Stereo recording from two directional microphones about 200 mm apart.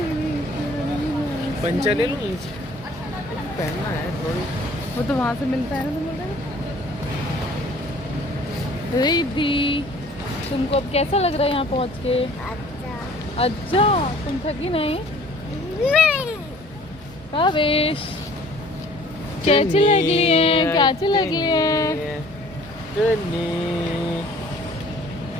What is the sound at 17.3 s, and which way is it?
Speech, 25° left (ahead or behind).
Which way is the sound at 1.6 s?
35° right (ahead or behind).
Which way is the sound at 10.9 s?
30° left (ahead or behind).